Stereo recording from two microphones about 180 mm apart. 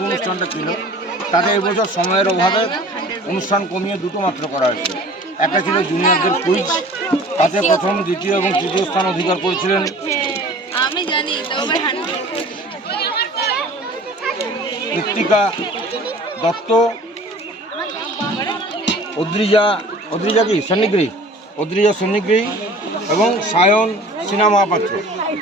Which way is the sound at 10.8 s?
25° left (ahead or behind).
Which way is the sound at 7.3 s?
40° left (ahead or behind).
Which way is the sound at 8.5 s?
25° left (ahead or behind).